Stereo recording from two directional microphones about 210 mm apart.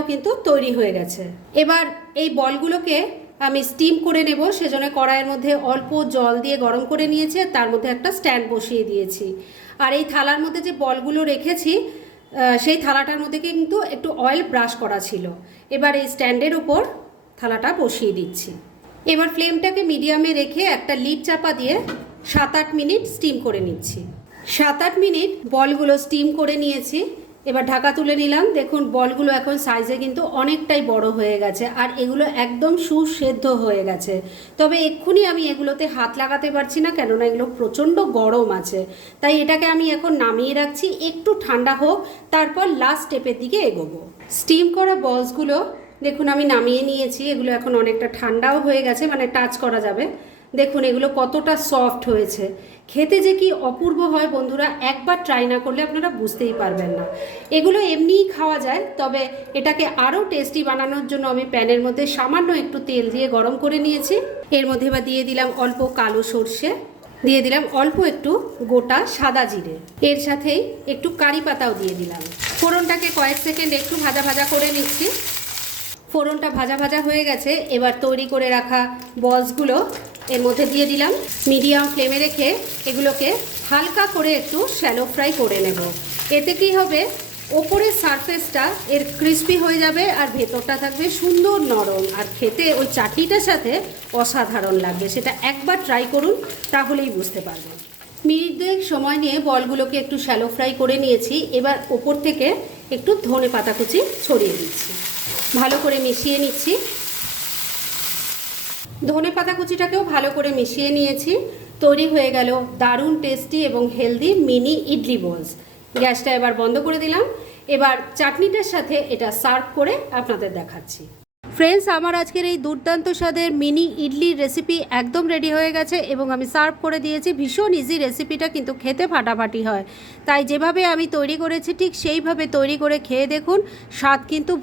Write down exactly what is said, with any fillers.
কিন্তু তৈরি হয়ে গেছে। এবার এই বলগুলোকে আমি স্টিম করে নেব, সেজন্য কড়াইয়ের মধ্যে অল্প জল দিয়ে গরম করে নিয়েছি, তার মধ্যে একটা স্ট্যান্ড বসিয়ে দিয়েছি। আর এই থালার মধ্যে যে বলগুলো রেখেছি সেই থালাটার মধ্যে কিন্তু একটু অয়েল ব্রাশ করা ছিল। এবার এই স্ট্যান্ডের ওপর থালাটা বসিয়ে দিচ্ছি। এবার ফ্লেমটাকে মিডিয়ামে রেখে একটা লিড চাপা দিয়ে সাত আট মিনিট স্টিম করে নিচ্ছি। সাত আট মিনিট বলগুলো স্টিম করে নিয়েছি। এবার ঢাকা তুলে নিলাম। দেখুন বলগুলো এখন সাইজে কিন্তু অনেকটাই বড় হয়ে গেছে আর এগুলো একদম সুসেদ্ধ হয়ে গেছে। তবে এক্ষুনি আমি এগুলোতে হাত লাগাতে পারছি না, কেননা এগুলো প্রচণ্ড গরম আছে। তাই এটাকে আমি এখন নামিয়ে রাখছি, একটু ঠান্ডা হোক, তারপর লাস্ট স্টেপের দিকে এগোবো। স্টিম করা বলসগুলো দেখুন আমি নামিয়ে নিয়েছি। এগুলো এখন অনেকটা ঠান্ডাও হয়ে গেছে, মানে টাচ করা যাবে। দেখুন এগুলো কতটা সফট হয়েছে, খেতে যে কি অপূর্ব হয় বন্ধুরা, একবার ট্রাই না করলে আপনারা বুঝতেই পারবেন না। এগুলো এমনিই খাওয়া যায়, তবে এটাকে আরও টেস্টি বানানোর জন্য আমি প্যানের মধ্যে সামান্য একটু তেল দিয়ে গরম করে নিয়েছি। এর মধ্যে এবার দিয়ে দিলাম অল্প কালো সর্ষে, দিয়ে দিলাম অল্প একটু গোটা সাদা জিরে, এর সাথেই একটু কারি পাতাও দিয়ে দিলাম। ফোড়নটাকে কয়েক সেকেন্ড একটু ভাজা ভাজা করে নিচ্ছি। ফোড়নটা ভাজা ভাজা হয়ে গেছে। এবার তৈরি করে রাখা বলসগুলো এর মধ্যে দিয়ে দিলাম। মিডিয়াম ফ্লেমে রেখে এগুলোকে হালকা করে একটু শ্যালো ফ্রাই করে নেব। এতে কি হবে, ওপরের সারফেসটা এর ক্রিস্পি হয়ে যাবে আর ভেতরটা থাকবে সুন্দর নরম, আর খেতে ওই চাটনিটার সাথে অসাধারণ লাগবে। সেটা একবার ট্রাই করুন, তাহলেই বুঝতে পারবেন। মিনিট দুয়েক সময় নিয়ে বলগুলোকে একটু শ্যালো ফ্রাই করে নিয়েছি। এবার ওপর থেকে একটু ধনে পাতা কুচি ছড়িয়ে দিচ্ছি, ভালো করে মিশিয়ে নিচ্ছি। ধনে পাতা কুচিটাকেও ভালো করে মিশিয়ে নিয়েছি। তৈরি হয়ে গেল দারুণ টেস্টি এবং হেলদি মিনি ইডলি বলস। গ্যাসটা এবার বন্ধ করে দিলাম। এবার চাটনিটার সাথে এটা সার্ভ করে আপনাদের দেখাচ্ছি। ফ্রেন্ডস, আমার আজকের এই দুর্দান্ত স্বাদের মিনি ইডলির রেসিপি একদম রেডি হয়ে গেছে এবং আমি সার্ভ করে দিয়েছি। ভীষণ ইজি রেসিপিটা, কিন্তু খেতে ফাটাফাটি হয়। তাই যেভাবে আমি তৈরি করেছি ঠিক সেইভাবে তৈরি করে খেয়ে দেখুন, স্বাদ কিন্তু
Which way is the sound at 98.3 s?
35° right (ahead or behind).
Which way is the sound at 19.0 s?
35° right (ahead or behind).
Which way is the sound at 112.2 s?
35° right (ahead or behind).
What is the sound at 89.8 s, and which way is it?
A woman's voice, 40° right (ahead or behind).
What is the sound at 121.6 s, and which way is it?
A woman's voice, 5° right (ahead or behind).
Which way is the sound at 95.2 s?
40° right (ahead or behind).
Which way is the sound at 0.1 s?
30° right (ahead or behind).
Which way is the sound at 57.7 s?
30° right (ahead or behind).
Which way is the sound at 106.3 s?
35° right (ahead or behind).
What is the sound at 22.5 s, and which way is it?
A woman's voice, 35° right (ahead or behind).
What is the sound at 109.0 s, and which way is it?
A woman's voice, 30° right (ahead or behind).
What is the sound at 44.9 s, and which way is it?
A woman's voice, 30° right (ahead or behind).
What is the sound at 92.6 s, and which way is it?
A woman's voice, 40° right (ahead or behind).